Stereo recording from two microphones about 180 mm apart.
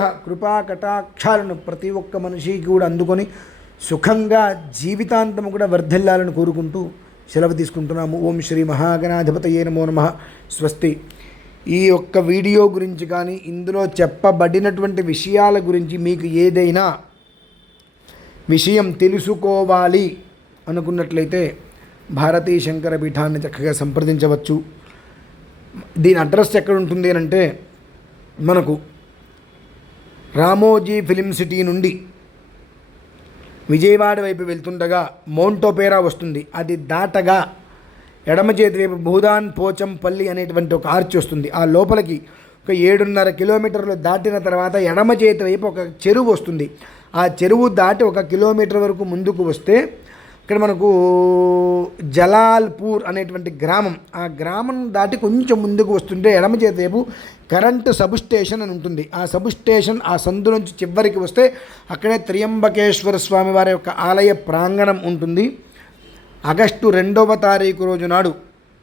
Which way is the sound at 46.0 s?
5° left (ahead or behind).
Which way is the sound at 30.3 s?
10° left (ahead or behind).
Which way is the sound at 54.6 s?
10° right (ahead or behind).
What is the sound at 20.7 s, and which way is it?
A man's voice, 10° right (ahead or behind).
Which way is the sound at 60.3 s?
15° left (ahead or behind).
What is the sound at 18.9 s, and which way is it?
Speech, 10° left (ahead or behind).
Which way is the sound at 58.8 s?
35° left (ahead or behind).